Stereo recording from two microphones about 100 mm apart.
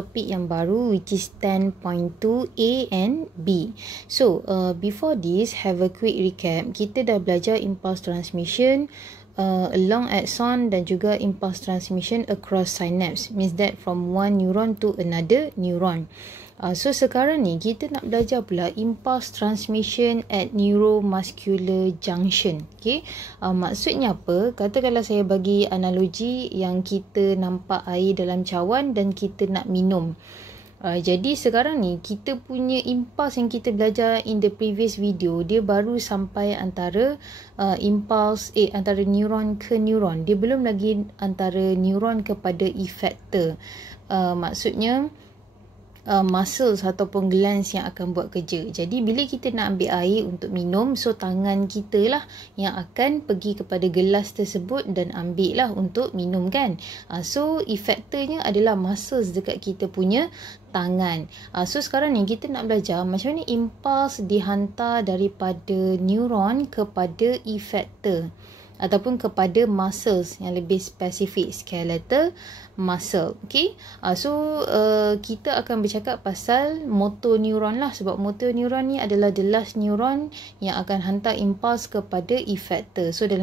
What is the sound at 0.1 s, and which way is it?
A woman's voice, 35° right (ahead or behind).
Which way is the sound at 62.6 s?
40° right (ahead or behind).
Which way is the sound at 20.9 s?
30° right (ahead or behind).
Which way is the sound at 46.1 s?
40° right (ahead or behind).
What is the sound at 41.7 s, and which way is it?
A woman's voice, 35° right (ahead or behind).